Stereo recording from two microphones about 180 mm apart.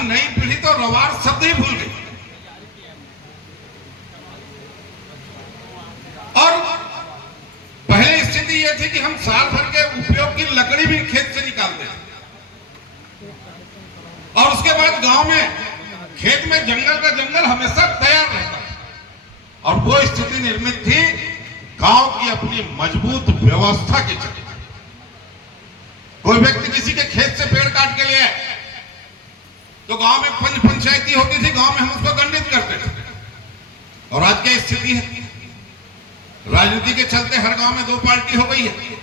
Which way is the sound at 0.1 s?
60° right (ahead or behind).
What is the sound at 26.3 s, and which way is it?
A man's voice, 20° right (ahead or behind).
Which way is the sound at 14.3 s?
60° right (ahead or behind).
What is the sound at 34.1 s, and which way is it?
A man's voice, 60° right (ahead or behind).